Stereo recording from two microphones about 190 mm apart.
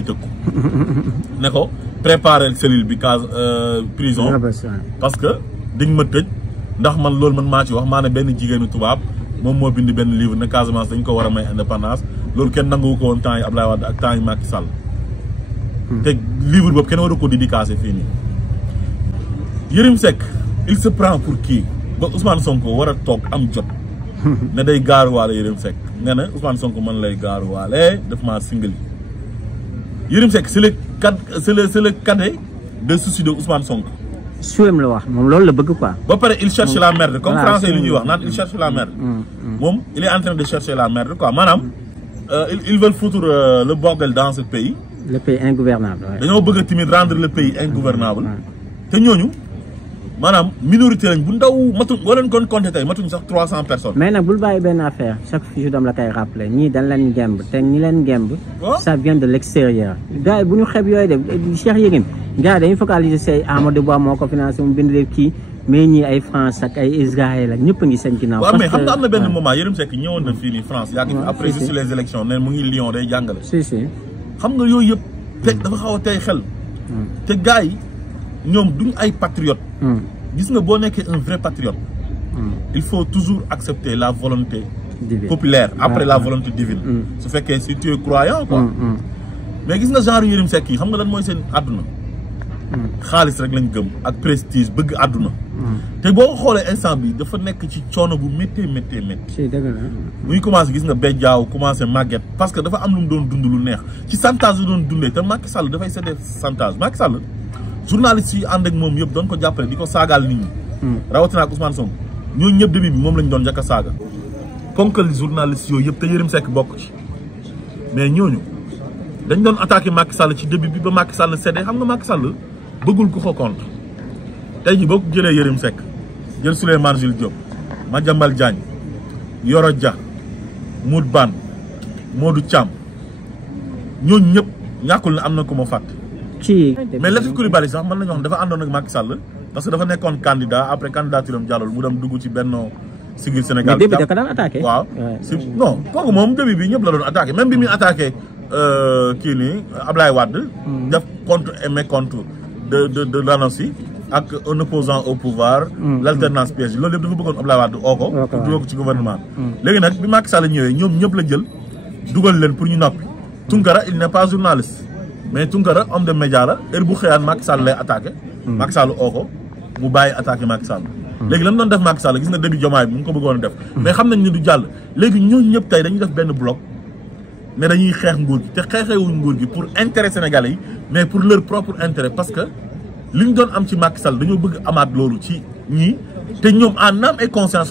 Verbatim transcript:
ne ko préparer cellule bi case prison parce que dañ ma tëj ndax man loolu man maa ci wax maa ne benn jigéenu tubaab moom moo bind benn livre ne Casamance dañ ko war a may indépendance loolu kenn nanguwu ko woon temps yi Abdoulaye Wade ak temps yi Macky Sall te livre boobu kenn waru ko dédicacé fii nii Yérim Seck il se prend pour qui ba Ousmane Sonko war a toog am jot ne day gaaruwaale Yérim Seck nga ne Ousmane Sonko man lay gaaruwaale def maa singali Yérim Seck c'est le cad c'est le c'est le cadet de souci de Ousmane Sonko. suwem la wax moom loolu la bëgg quoi. ba pare il cherche la merde comme français li ñuy wax naan il cherche la merde. moom il est en train de chercher la merde quoi maanaam ils veulent foutre le bordel dans ce pays. le pays ingouvernable. dañoo bëgg a timit rendre le pays ingouvernable. te ñooñu maanaam minorité lañ bu ndaw matuñ boo leen kon compté tey matuñ sax trois cent personnes. mais nag bul bàyyi benn affaire chaque jour dama la koy rappelé ñii dañ leen gemb te ñi leen gemb. ça vient de l' extérieur. gars yi bu ñu xeeb yooyu de Cheikh Yérim gars yi dañuy focaliser say Amadou Ba moo ko financé mu bind kii mais ñii ay France ak ay Israël ak ñëpp a ngi seen ginnaaw. waaw mais xam nga am na benn moment Yérim Seck ñëwoon na fii nii France. yàgg na après sur les élections ne mu ngi Lyon day jàngale. si si xam nga yooyu yëpp. teg dafa xaw a tey xel. te gars yi ñoom duñ ay patriotes. gis nga boo nekkee un vrai patriote. il faut toujours accepter la volonté divine. populaire après la volonté divine. su fekkee si tu es croyant quoi. mais gis nga genre Yérim Seck yi xam nga lan mooy seen àdduna. xaalis rek lañ gëm ak prestige bëgg àdduna. te boo xoolee instant bi dafa nekk ci coono bu méttee méttee métti. si dëgg la. muy commencé gis nga béjjaaw commencé màgget parce que dafa am lu mu doon dund lu neex ci chantage lu doon dundee te Macky Sall dafay séddee chantage Macky Sall. journaliste yi ànd ak moom yëpp doon ko jàppale di ko saagaal nit ñi. rawatina ak Ousmane Sonko ñooñu ñëpp début bi moom lañ doon njëkk a saaga. ponkal journaliste yooyu yëpp te Yérim Seck bokk ci mais ñooñu dañ doon attaqué Macky Sall ci début bi ba Macky Sall séddee xam nga Macky Sall bëggul ku ko compte tey jii boo ko jëlee Yérim Seck jël Souleymane Jules Diop Madiambal Diagne Yoro Dia Mout Ban Modou Thiam ñooñu ñëpp ñàkkul ne am na ko ma fàtt mais Latif Coulibaly sax mën nañu wax dafa àndoon ak Macky Sall parce que dafa nekkoon candidat après candidature am jàllul mu dem dugg ci Benno Siggil Sénégal. mais début da ko daan attaqué. waaw si non kooku moom début bi ñëpp la doon attaqué même bi muy attaqué kii nii Ablaye Wade. def contre et mécontre de de de l'ANOCI ak un opposant au pouvoir. l' alternance piège loolu yëpp dafa bëggoon Ablaye Wade oo ko. pour dugal ko ci gouvernement. léegi nag bi Macky Sall ñëwee ñoom ñëpp la jël dugal leen pour ñu noppi. Tounkara il n' est pas journaliste. mais Tounkara homme de média la heure bu xëyaan Macky Sall lay attaqué. Macky Sall oo ko mu bàyyi attaqué Macky Sall. léegi lan doon def Macky Sall gis nga début jomaay bi mu ngi ko bëggoon a def. mais xam nañ ni du jàll léegi ñooñu ñëpp tey dañuy def benn bloc ne dañuy xeex nguur gi te xeexeewuñ nguur gi pour intérêt sénégalais yi mais pour leur propre intérêt parce que li ñu doon am ci Macky Sall dañoo bëgg amaat loolu ci ñii te ñoom en âme et conscience.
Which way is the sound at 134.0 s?
10° left (ahead or behind).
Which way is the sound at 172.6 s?
Centre (ahead or behind).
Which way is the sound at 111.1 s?
15° left (ahead or behind).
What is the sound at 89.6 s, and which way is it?
A man's voice, 15° left (ahead or behind).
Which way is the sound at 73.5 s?
Centre (ahead or behind).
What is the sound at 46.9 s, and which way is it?
A man's voice, 15° left (ahead or behind).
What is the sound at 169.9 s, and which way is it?
A man's voice, 5° left (ahead or behind).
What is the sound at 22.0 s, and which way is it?
A man's voice, 15° left (ahead or behind).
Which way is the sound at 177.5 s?
15° left (ahead or behind).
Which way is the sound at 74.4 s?
15° left (ahead or behind).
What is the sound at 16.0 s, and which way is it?
A man's voice, 10° left (ahead or behind).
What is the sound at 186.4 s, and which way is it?
A man's voice, 10° left (ahead or behind).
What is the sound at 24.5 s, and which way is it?
Speech, 10° left (ahead or behind).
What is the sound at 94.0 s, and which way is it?
A man's voice, 15° left (ahead or behind).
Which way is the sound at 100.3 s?
15° left (ahead or behind).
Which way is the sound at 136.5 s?
Centre (ahead or behind).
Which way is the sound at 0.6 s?
Centre (ahead or behind).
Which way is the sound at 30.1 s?
10° left (ahead or behind).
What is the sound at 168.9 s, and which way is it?
A man's voice, 15° right (ahead or behind).